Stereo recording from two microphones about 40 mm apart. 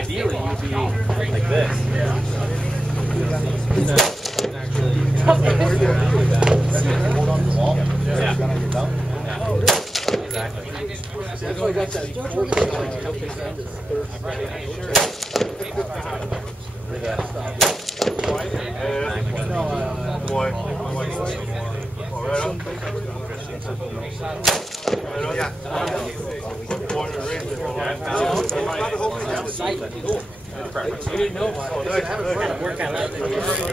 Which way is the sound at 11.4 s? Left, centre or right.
Centre.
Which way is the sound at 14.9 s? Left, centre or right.
Centre.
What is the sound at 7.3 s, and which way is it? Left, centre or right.
Speech, right.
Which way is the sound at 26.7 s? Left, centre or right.
Centre.